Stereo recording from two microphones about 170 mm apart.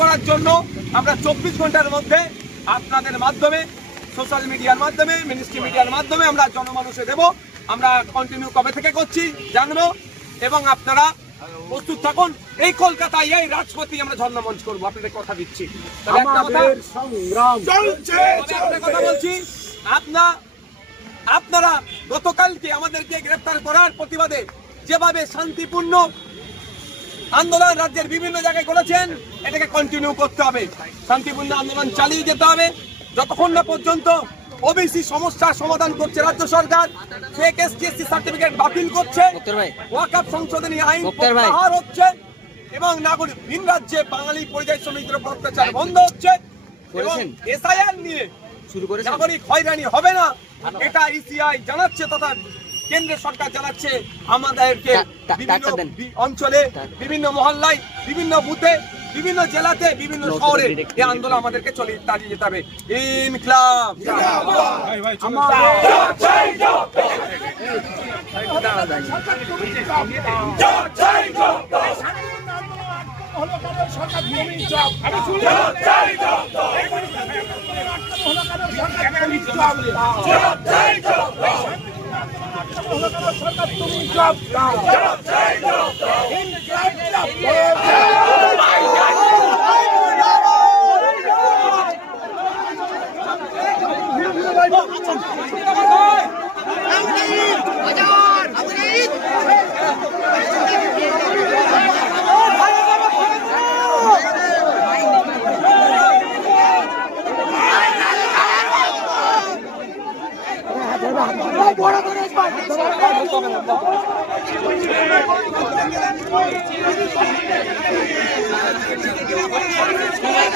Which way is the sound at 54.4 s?
25° left (ahead or behind).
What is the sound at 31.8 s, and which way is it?
A man's voice, 30° left (ahead or behind).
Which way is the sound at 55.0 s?
50° left (ahead or behind).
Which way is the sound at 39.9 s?
30° left (ahead or behind).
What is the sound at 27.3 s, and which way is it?
A man's voice, 30° left (ahead or behind).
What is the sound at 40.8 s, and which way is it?
Speech, 30° left (ahead or behind).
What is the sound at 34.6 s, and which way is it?
Speech, 30° left (ahead or behind).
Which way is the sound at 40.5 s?
10° left (ahead or behind).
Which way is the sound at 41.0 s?
50° left (ahead or behind).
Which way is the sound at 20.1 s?
30° left (ahead or behind).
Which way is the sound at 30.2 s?
20° left (ahead or behind).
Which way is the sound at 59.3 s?
25° left (ahead or behind).